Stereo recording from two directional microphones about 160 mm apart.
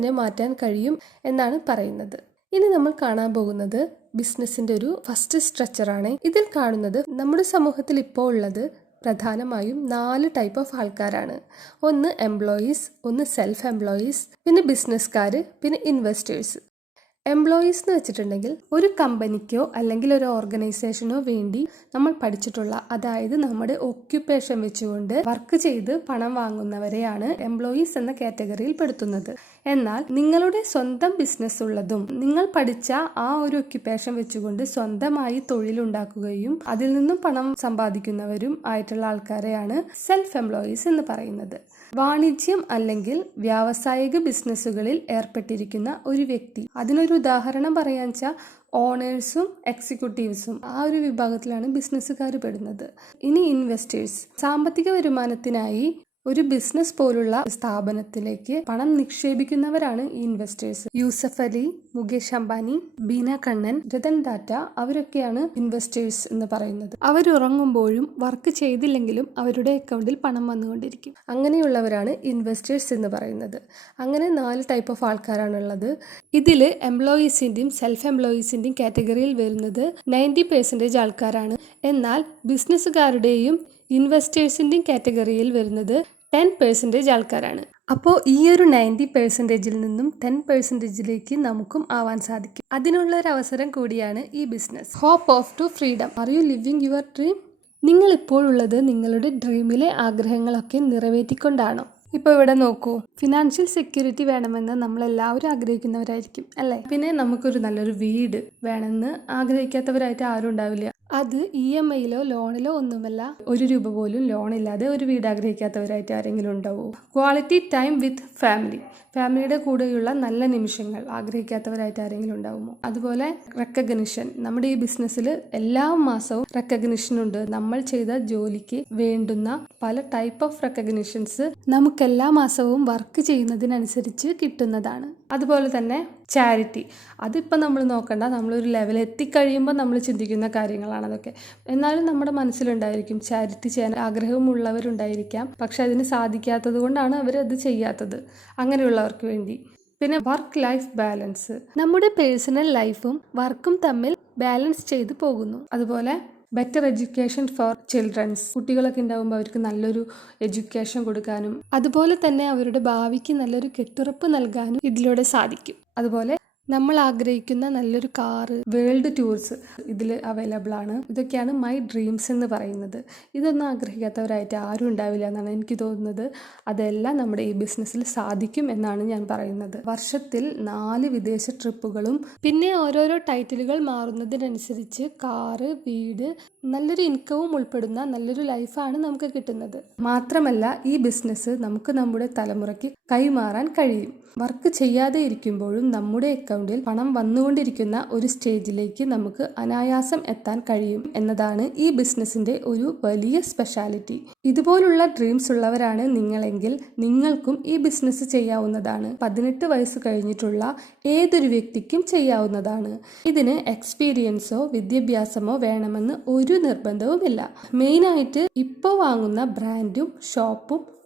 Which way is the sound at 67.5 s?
30° right (ahead or behind).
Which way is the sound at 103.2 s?
30° right (ahead or behind).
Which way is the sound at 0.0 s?
35° right (ahead or behind).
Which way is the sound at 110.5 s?
5° right (ahead or behind).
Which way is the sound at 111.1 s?
40° right (ahead or behind).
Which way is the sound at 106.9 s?
Centre (ahead or behind).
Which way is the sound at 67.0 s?
45° right (ahead or behind).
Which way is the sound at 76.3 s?
45° right (ahead or behind).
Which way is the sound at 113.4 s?
10° right (ahead or behind).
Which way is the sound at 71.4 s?
20° right (ahead or behind).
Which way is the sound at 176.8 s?
5° right (ahead or behind).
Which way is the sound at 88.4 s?
30° right (ahead or behind).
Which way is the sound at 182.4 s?
45° right (ahead or behind).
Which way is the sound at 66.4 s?
20° right (ahead or behind).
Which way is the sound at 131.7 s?
35° right (ahead or behind).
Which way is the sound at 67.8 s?
40° right (ahead or behind).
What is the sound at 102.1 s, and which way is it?
A woman's voice, 10° right (ahead or behind).